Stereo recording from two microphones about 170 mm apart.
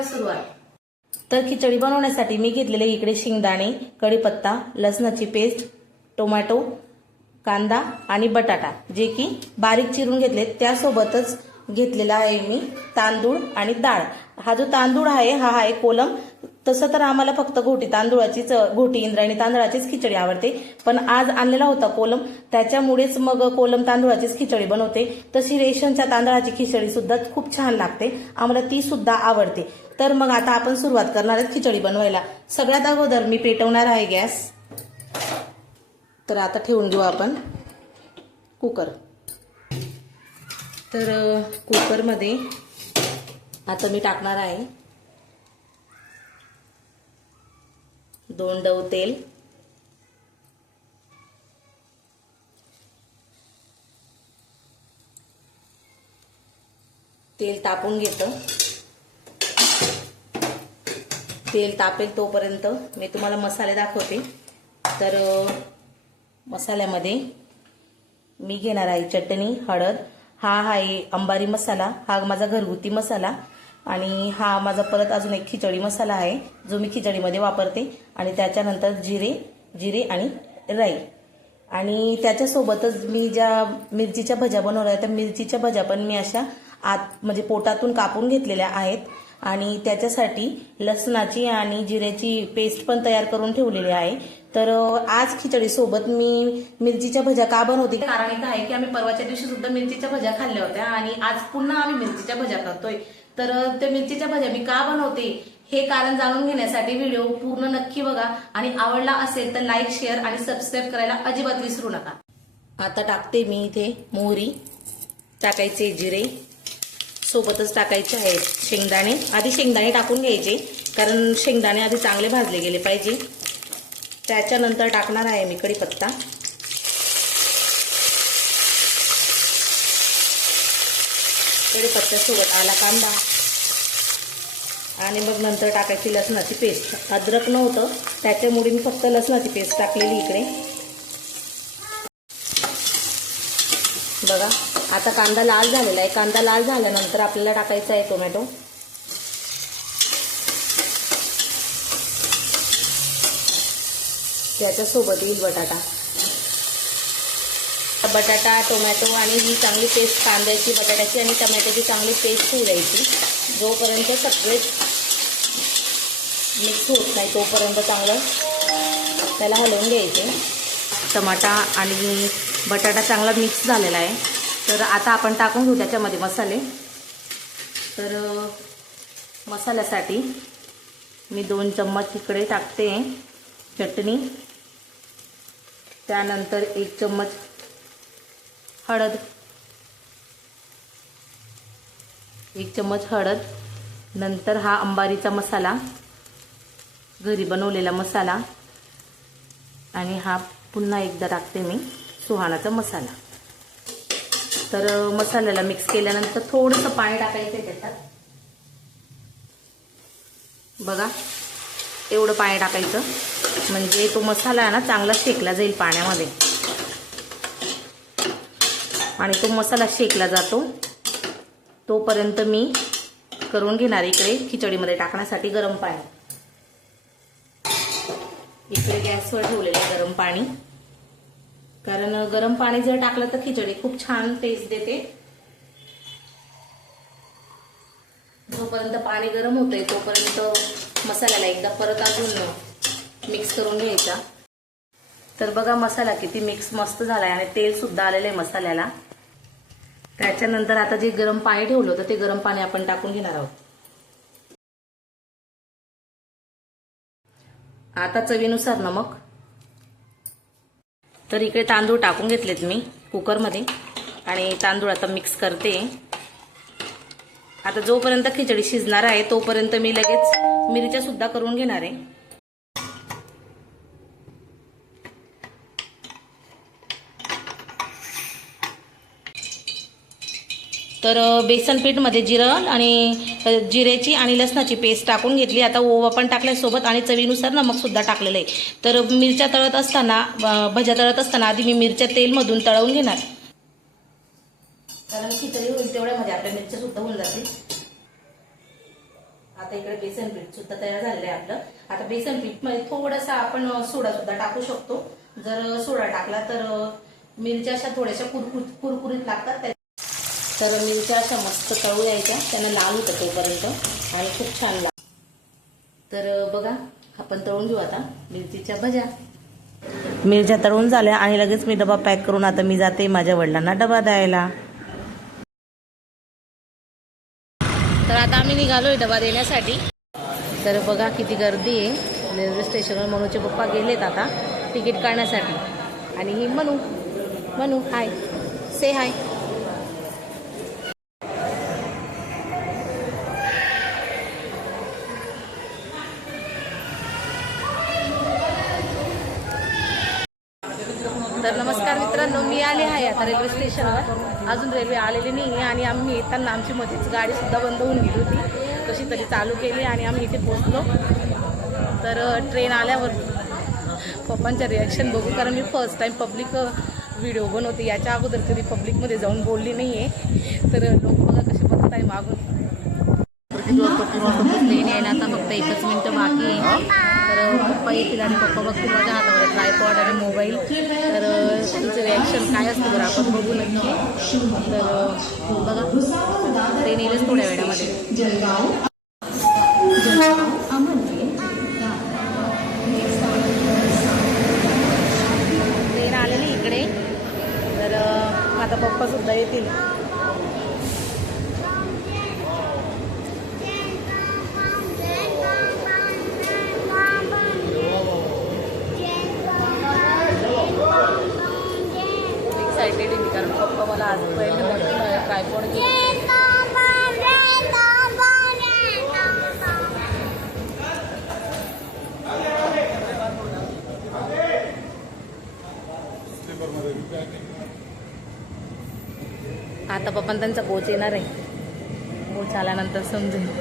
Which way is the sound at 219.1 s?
10° right (ahead or behind).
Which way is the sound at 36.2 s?
20° left (ahead or behind).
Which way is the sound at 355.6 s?
5° right (ahead or behind).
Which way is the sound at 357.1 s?
Centre (ahead or behind).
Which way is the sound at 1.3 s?
10° left (ahead or behind).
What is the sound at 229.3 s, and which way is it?
Speech, 45° left (ahead or behind).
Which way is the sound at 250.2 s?
10° left (ahead or behind).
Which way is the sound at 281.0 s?
10° left (ahead or behind).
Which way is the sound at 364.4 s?
Centre (ahead or behind).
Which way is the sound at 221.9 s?
5° right (ahead or behind).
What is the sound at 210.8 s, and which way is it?
Speech, centre (ahead or behind).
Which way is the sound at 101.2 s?
5° right (ahead or behind).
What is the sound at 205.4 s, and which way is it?
Stir, 10° right (ahead or behind).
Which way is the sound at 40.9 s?
60° left (ahead or behind).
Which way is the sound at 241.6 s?
60° right (ahead or behind).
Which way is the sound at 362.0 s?
5° right (ahead or behind).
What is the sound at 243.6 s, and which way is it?
Stir, 55° right (ahead or behind).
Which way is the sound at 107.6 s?
Centre (ahead or behind).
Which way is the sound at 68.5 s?
15° left (ahead or behind).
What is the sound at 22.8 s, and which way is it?
A woman's voice, 10° left (ahead or behind).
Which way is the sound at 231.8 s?
40° left (ahead or behind).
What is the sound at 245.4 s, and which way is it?
A woman's voice, 10° left (ahead or behind).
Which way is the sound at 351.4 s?
Centre (ahead or behind).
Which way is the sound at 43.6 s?
35° left (ahead or behind).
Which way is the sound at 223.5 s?
10° right (ahead or behind).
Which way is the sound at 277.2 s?
Centre (ahead or behind).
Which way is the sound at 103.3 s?
Centre (ahead or behind).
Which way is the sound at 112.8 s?
35° left (ahead or behind).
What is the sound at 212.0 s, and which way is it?
Stir, centre (ahead or behind).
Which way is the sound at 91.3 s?
10° left (ahead or behind).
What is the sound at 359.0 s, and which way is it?
A woman's voice, centre (ahead or behind).